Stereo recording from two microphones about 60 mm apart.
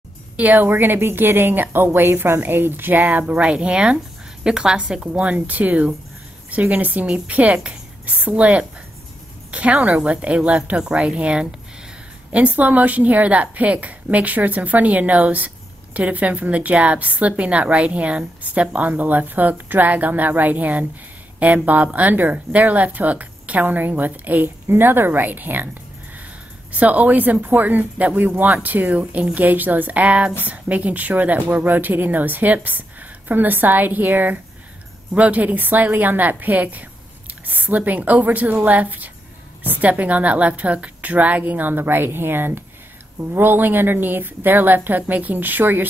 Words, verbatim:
Yeah, we're going to be getting away from a jab right hand, your classic one two. So you're going to see me pick, slip, counter with a left hook right hand. In slow motion here, that pick, make sure it's in front of your nose to defend from the jab, slipping that right hand, step on the left hook, drag on that right hand, and bob under their left hook, countering with a, another right hand. So always important that we want to engage those abs, making sure that we're rotating those hips from the side here, rotating slightly on that pick, slipping over to the left, stepping on that left hook, dragging on the right hand, rolling underneath their left hook, making sure you're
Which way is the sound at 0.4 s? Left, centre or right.
Right.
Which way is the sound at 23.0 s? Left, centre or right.
Right.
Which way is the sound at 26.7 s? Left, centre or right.
Right.